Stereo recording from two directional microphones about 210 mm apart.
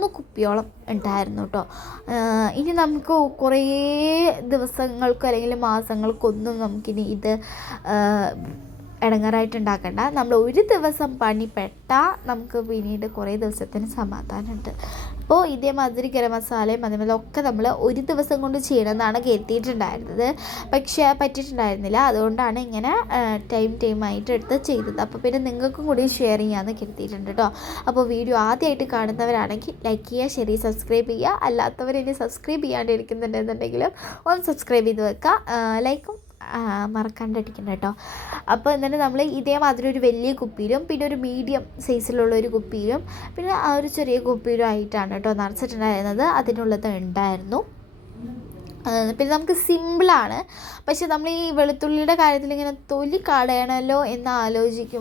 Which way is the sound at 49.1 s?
10° left (ahead or behind).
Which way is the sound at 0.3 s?
15° left (ahead or behind).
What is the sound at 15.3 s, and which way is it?
Speech, 20° left (ahead or behind).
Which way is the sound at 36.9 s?
15° left (ahead or behind).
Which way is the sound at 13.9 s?
Centre (ahead or behind).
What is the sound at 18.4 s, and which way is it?
A woman's voice, 15° left (ahead or behind).